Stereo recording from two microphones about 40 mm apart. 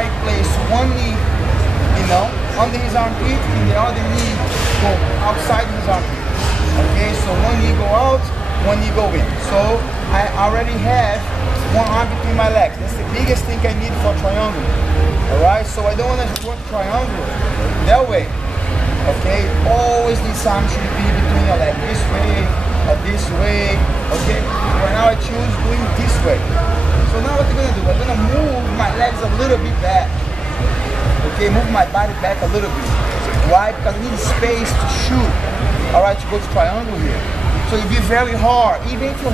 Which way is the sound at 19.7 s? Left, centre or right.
Centre.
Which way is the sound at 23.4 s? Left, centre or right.
Centre.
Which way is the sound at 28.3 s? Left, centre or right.
Centre.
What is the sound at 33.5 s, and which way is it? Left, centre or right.
Speech, centre.